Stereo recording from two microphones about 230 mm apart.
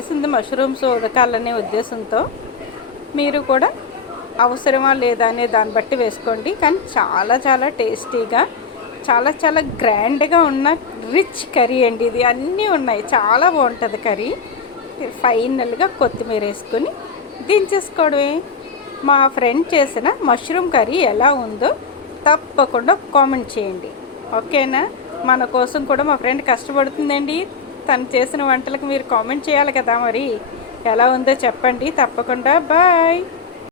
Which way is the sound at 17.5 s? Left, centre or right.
Left.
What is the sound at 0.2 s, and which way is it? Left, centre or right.
A woman's voice, left.